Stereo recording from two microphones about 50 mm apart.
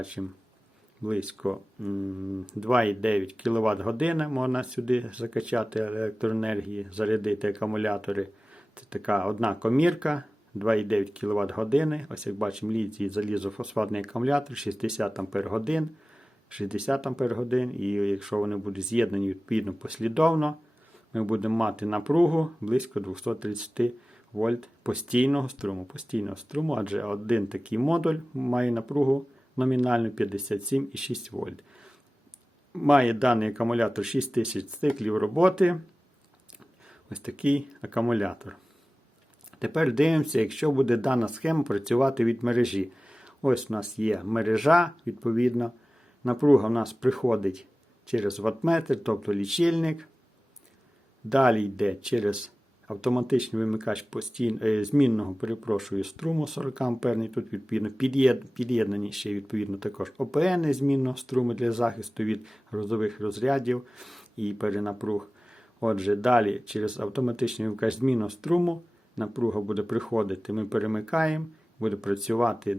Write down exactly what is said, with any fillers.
близько два і дев'ять кіловат-години можна сюди закачати електроенергії, зарядити акумулятори. Це така одна комірка, два і дев'ять кіловат-години. Ось як бачимо, літій залізофосфатний акумулятор, шістдесят ампер-годин, шістдесят ампер-годин. І якщо вони будуть з'єднані відповідно послідовно, ми будемо мати напругу близько двісті тридцять вольт постійного струму. Постійного струму, адже один такий модуль має напругу номінально п'ятдесят сім і шість вольт. Має даний акумулятор шість тисяч циклів роботи. Ось такий акумулятор. Тепер дивимося, якщо буде дана схема працювати від мережі. Ось у нас є мережа, відповідно. Напруга у нас приходить через ваттметр, тобто лічильник. Далі йде через автоматичний вимикач постійно, е, змінного, перепрошую, струму сорок амперний. Тут відповідно під'єднані ще відповідно також о пе ен змінного струму для захисту від грозових розрядів і перенапруг. Отже, далі через автоматичний вимикач змінного струму напруга буде приходити, ми перемикаємо, буде працювати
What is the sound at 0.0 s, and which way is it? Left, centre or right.
Speech, centre.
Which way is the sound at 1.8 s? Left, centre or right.
Right.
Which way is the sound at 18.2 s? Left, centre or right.
Centre.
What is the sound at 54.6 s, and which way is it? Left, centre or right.
Speech, centre.